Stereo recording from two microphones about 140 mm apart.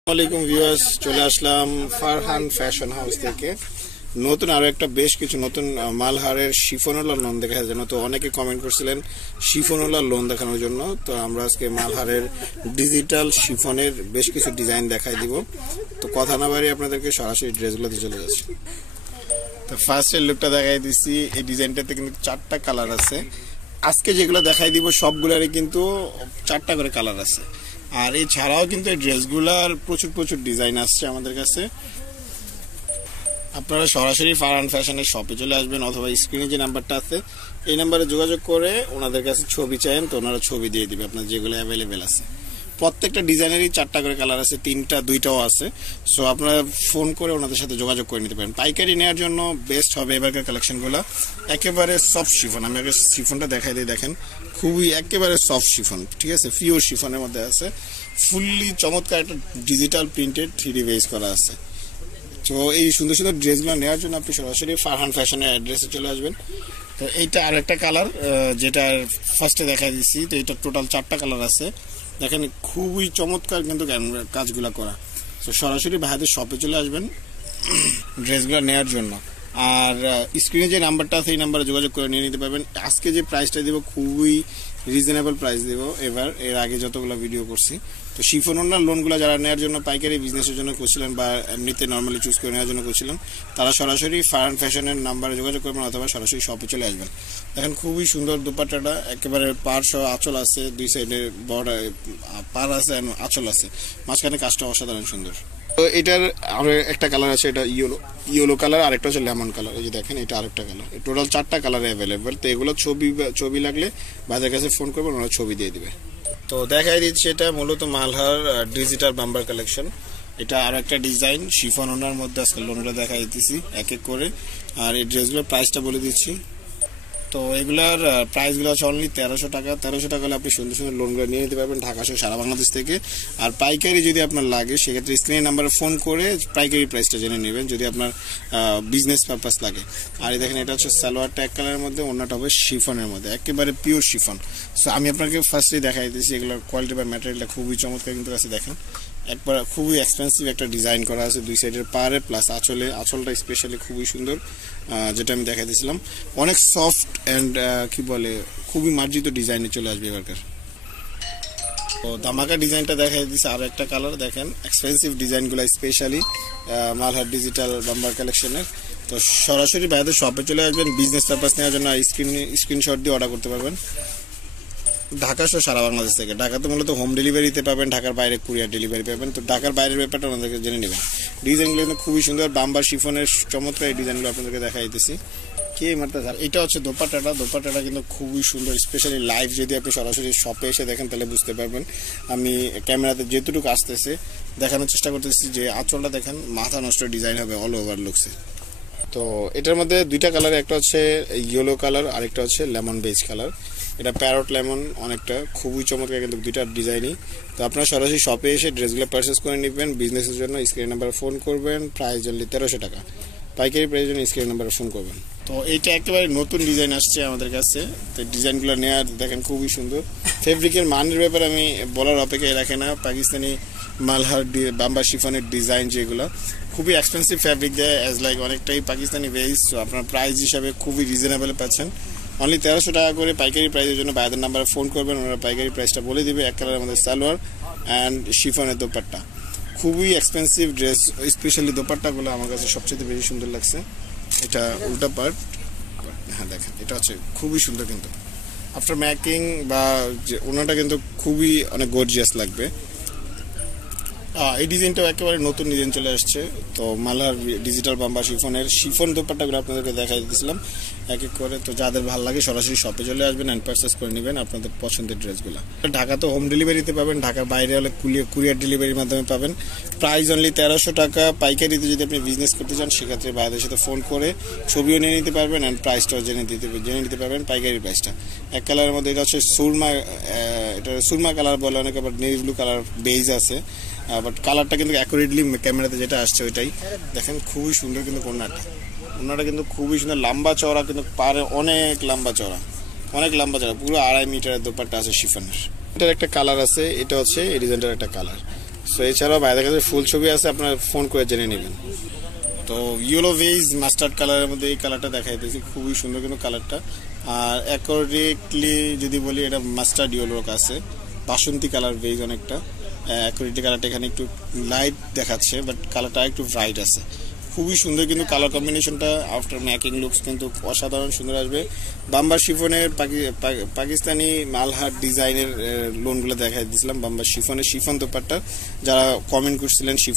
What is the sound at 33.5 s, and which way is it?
Speech, 70° right (ahead or behind).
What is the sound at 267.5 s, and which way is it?
Speech, 75° right (ahead or behind).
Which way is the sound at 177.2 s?
55° right (ahead or behind).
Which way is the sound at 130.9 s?
70° right (ahead or behind).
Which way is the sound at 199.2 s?
20° right (ahead or behind).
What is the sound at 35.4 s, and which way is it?
Speech, 85° right.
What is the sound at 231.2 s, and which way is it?
Speech, 75° right (ahead or behind).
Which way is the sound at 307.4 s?
50° right (ahead or behind).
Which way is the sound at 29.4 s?
60° right (ahead or behind).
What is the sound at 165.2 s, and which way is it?
Speech, 65° right (ahead or behind).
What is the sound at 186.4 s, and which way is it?
Speech, 90° right.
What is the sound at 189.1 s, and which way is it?
Speech, 55° right (ahead or behind).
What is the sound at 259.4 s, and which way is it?
Speech, 75° right (ahead or behind).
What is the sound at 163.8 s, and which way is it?
Speech, 60° right (ahead or behind).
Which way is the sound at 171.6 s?
70° right (ahead or behind).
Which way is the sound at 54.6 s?
25° right (ahead or behind).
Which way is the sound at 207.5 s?
40° right (ahead or behind).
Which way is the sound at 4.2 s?
50° right (ahead or behind).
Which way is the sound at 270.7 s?
40° right (ahead or behind).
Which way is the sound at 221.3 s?
60° right (ahead or behind).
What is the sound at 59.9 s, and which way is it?
Speech, 55° right (ahead or behind).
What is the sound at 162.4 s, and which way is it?
A man's voice, 80° right.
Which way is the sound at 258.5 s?
75° right (ahead or behind).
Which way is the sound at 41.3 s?
70° right (ahead or behind).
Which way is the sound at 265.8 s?
90° right.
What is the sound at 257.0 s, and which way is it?
Speech, 90° right.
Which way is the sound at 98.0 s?
50° right (ahead or behind).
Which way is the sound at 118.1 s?
40° right (ahead or behind).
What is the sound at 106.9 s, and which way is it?
Speech, 30° right (ahead or behind).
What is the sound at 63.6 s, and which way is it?
Speech, 85° right.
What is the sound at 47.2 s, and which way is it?
Speech, 55° right (ahead or behind).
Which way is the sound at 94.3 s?
65° right (ahead or behind).